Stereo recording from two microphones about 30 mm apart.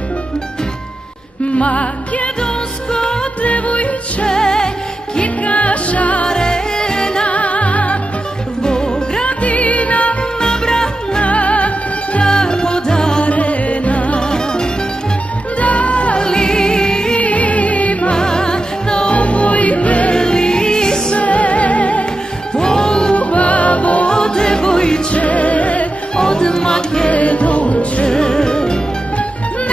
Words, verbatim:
Македонско девојче, кирка шарена, во градина набрана, да подарена. Дали има на овој бели свет поубаво девојче од Македонче?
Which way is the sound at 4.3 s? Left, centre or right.
Left.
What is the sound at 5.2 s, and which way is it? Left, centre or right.
Music, left.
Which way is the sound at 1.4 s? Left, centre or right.
Left.